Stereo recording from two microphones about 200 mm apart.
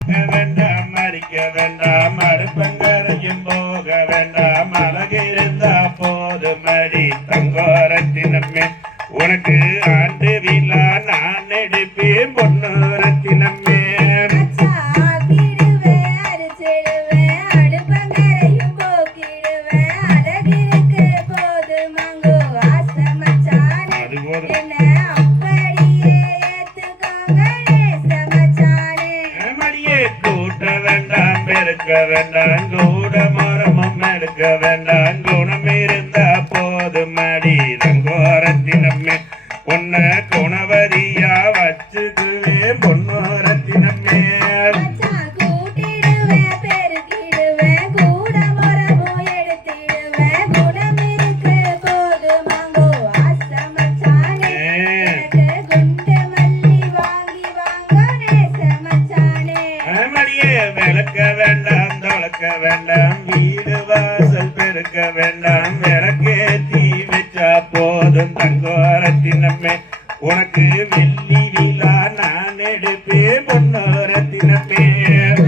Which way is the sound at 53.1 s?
50° right (ahead or behind).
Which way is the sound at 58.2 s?
45° right (ahead or behind).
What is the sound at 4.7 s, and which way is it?
Music, 20° right (ahead or behind).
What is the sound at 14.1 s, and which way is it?
Music, 45° right (ahead or behind).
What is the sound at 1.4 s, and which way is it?
Music, 30° right (ahead or behind).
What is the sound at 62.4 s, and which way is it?
Music, 15° left (ahead or behind).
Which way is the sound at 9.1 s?
Centre (ahead or behind).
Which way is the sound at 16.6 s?
45° right (ahead or behind).